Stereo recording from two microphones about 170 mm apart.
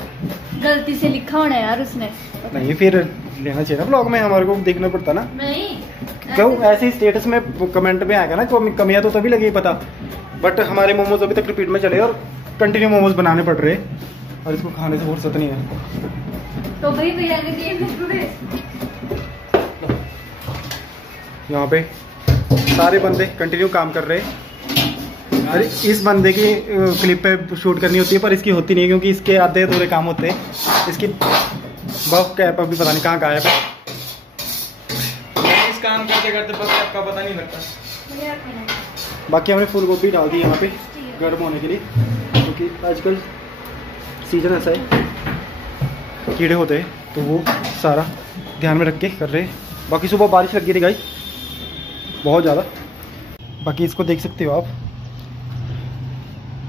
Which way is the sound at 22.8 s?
15° right (ahead or behind).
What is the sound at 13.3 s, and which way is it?
Speech, 15° right (ahead or behind).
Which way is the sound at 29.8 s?
5° right (ahead or behind).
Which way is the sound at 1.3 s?
5° left (ahead or behind).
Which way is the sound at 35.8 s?
90° right.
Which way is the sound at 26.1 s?
20° right (ahead or behind).